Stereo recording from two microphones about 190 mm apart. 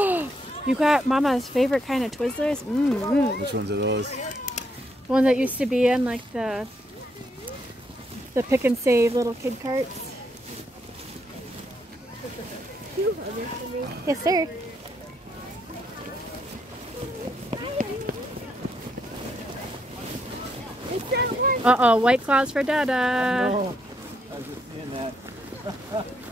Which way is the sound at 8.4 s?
15° right (ahead or behind).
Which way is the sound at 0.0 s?
10° right (ahead or behind).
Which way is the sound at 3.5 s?
65° right (ahead or behind).